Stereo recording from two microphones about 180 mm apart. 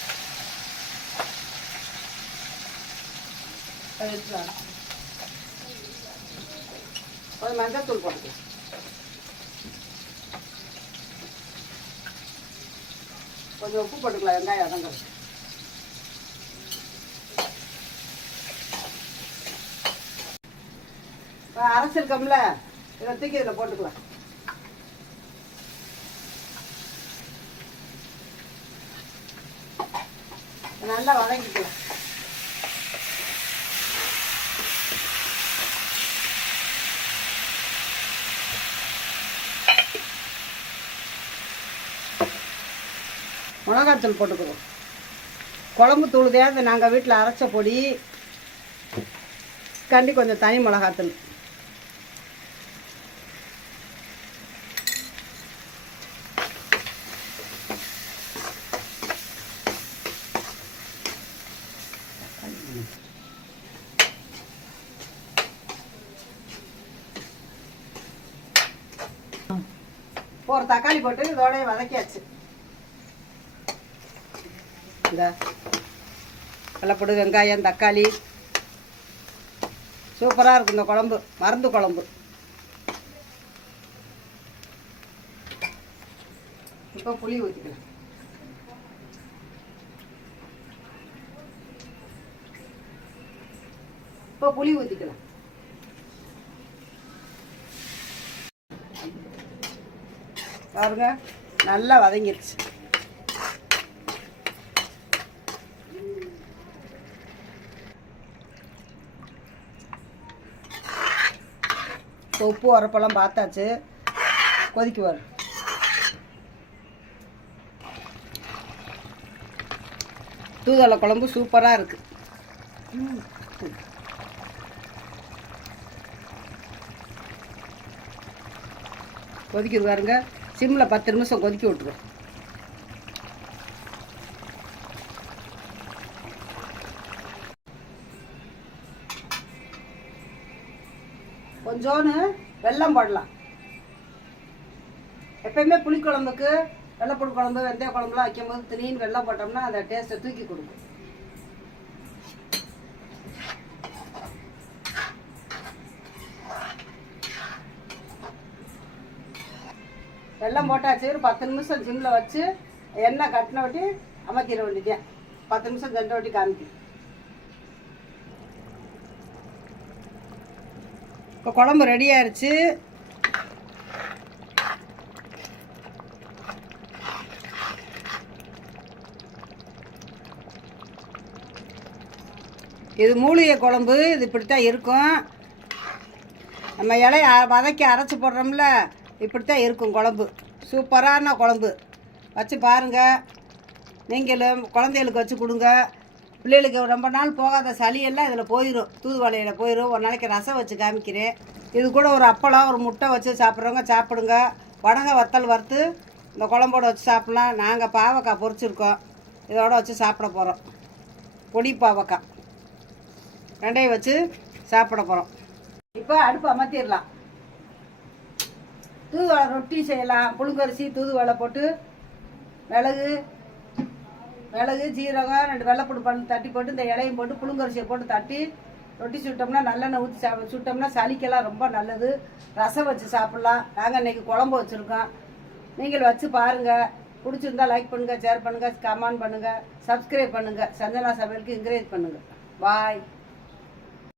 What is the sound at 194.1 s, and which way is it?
Speech, 45° right (ahead or behind).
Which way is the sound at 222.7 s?
10° right (ahead or behind).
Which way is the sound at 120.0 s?
55° right (ahead or behind).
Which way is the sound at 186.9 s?
60° right (ahead or behind).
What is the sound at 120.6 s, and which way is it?
Speech, 55° right (ahead or behind).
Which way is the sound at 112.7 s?
90° right.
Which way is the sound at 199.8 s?
35° right (ahead or behind).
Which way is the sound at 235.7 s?
10° right (ahead or behind).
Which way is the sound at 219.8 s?
10° right (ahead or behind).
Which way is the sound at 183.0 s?
60° right (ahead or behind).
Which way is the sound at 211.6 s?
40° right (ahead or behind).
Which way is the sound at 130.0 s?
65° right (ahead or behind).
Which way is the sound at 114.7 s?
80° right.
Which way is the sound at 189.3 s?
45° right (ahead or behind).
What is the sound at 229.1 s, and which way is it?
Speech, 10° right (ahead or behind).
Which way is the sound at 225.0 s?
10° right (ahead or behind).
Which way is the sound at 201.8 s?
50° right (ahead or behind).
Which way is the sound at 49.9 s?
90° right.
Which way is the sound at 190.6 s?
65° right (ahead or behind).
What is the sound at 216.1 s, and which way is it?
Speech, 10° right (ahead or behind).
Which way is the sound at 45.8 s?
90° right.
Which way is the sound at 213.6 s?
50° right (ahead or behind).